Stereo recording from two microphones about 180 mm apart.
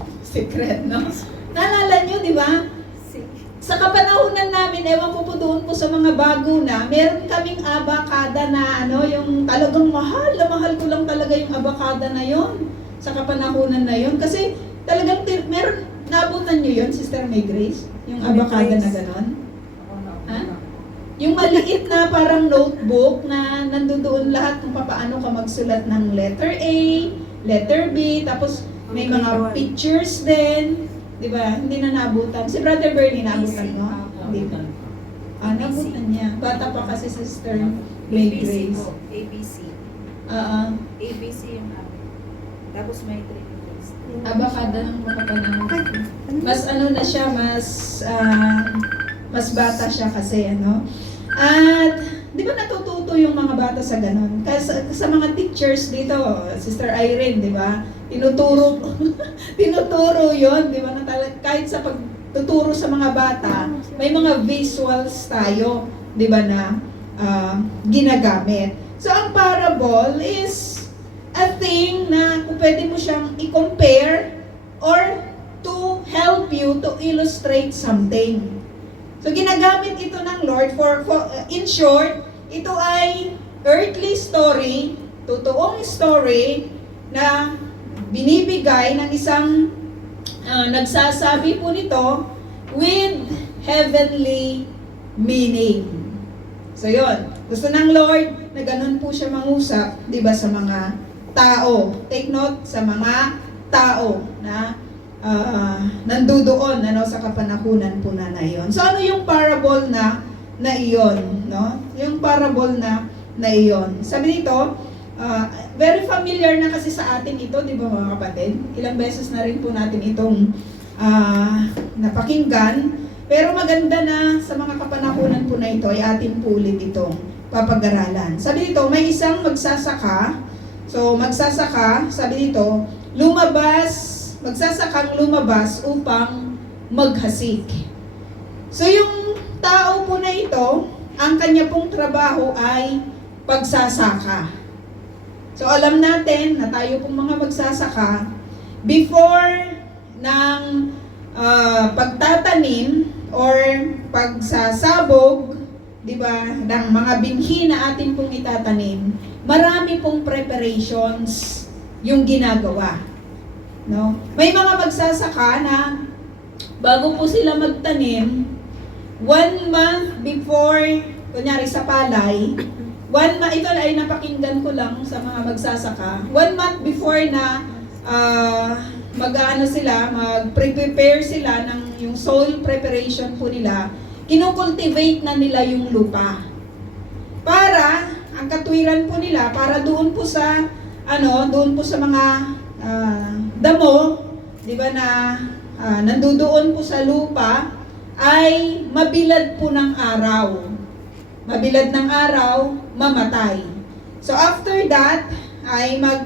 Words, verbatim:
Secret, no? Naalala nyo, di ba? Sa kapanahunan namin, ewan ko po doon po sa mga bago na, meron kaming abakada na ano, yung talagang mahal, na mahal ko lang talaga yung abakada na yon sa kapanahunan na yon. Kasi talagang, meron, naabutan nyo yon, Sister May Grace? Yung abakada na gano'n? Ha? Yung maliit na parang notebook na nandoon lahat kung paano ka magsulat ng letter A, letter B, tapos may mga pictures din. Di ba? Hindi na naabutan. Si Brother Bernie naabutan mo? Hindi ba? Ah, naabutan niya. Bata pa kasi Sister May Grace. A B C. Oo. A B C yung amin. Tapos may training text. Abakada ng mga panahon. Mas ano na siya, mas uh, mas bata siya kasi ano. At di ba natututo yung mga bata sa ganon? Kasi sa mga teachers dito, Sister Irene, di ba? Tinuturo, tinuturo yun, di ba? Kahit sa pagtuturo sa mga bata, may mga visuals tayo, di ba, na uh, ginagamit. So, ang parable is a thing na kung pwede mo siyang i-compare or to help you to illustrate something. So, ginagamit ito ng Lord for, for uh, in short, ito ay earthly story, totoong story na binibigay ng isang uh, nagsasabi po nito with heavenly meaning. So yun, gusto ng Lord na ganun po siya mangusap, di ba, sa mga tao. Take note, sa mga tao na uh, nandudoon ano, sa kapanahunan po na na yun. So ano yung parable na na iyon? No? Yung parable na na iyon. Sabi nito, Uh, very familiar na kasi sa atin ito, di ba mga kapatid? Ilang beses na rin po natin itong uh, napakinggan. Pero maganda na sa mga kapanahunan po na ito ay atin po ulit itong papag-aralan. Sabi dito, may isang magsasaka. So magsasaka, sabi dito, lumabas, magsasakang lumabas upang maghasik. So yung tao po na ito, ang kanya pong trabaho ay pagsasaka. So alam natin na tayo pong mga magsasaka, before ng uh, pagtatanim or pagsasabog, di ba, ng mga binhi na atin pong itatanim, marami pong preparations yung ginagawa. No? May mga magsasaka na bago po sila magtanim, one month before, kunyari sa palay, One month, ito ay napakinggan ko lang sa mga magsasaka. One month before na uh, mag-ano sila, mag-prepare sila ng yung soil preparation po nila, kinocultivate na nila yung lupa. Para, ang katwiran po nila, para doon po sa, ano, doon po sa mga uh, damo, di ba na uh, nandoon po sa lupa, ay mabilad po ng araw. Mabilad ng araw, mamatay. So after that, ay mag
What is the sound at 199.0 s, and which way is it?
Speech, 40° right (ahead or behind).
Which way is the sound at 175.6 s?
40° right (ahead or behind).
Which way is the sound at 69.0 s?
40° right (ahead or behind).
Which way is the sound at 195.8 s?
35° right (ahead or behind).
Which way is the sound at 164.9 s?
35° right (ahead or behind).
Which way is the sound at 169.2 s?
40° right (ahead or behind).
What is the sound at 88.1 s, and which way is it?
A woman's voice, 35° right (ahead or behind).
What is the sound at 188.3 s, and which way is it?
Speech, 40° right (ahead or behind).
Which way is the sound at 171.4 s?
40° right (ahead or behind).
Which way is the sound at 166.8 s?
40° right (ahead or behind).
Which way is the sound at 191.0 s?
40° right (ahead or behind).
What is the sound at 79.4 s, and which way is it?
A woman's voice, 40° right (ahead or behind).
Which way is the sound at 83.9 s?
35° right (ahead or behind).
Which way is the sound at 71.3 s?
35° right (ahead or behind).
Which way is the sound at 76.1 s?
35° right (ahead or behind).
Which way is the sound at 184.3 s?
35° right (ahead or behind).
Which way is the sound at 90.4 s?
35° right (ahead or behind).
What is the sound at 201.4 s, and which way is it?
Speech, 35° right (ahead or behind).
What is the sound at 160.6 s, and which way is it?
Speech, 35° right (ahead or behind).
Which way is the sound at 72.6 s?
35° right (ahead or behind).